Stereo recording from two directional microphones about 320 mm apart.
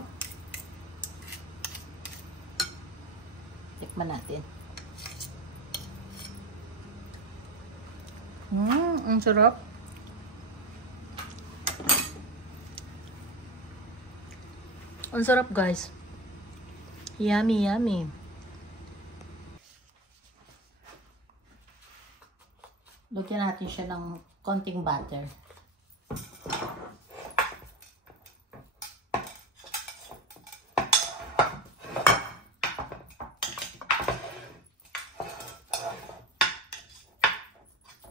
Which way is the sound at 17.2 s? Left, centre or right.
Centre.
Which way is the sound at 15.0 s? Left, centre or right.
Centre.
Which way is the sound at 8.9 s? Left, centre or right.
Right.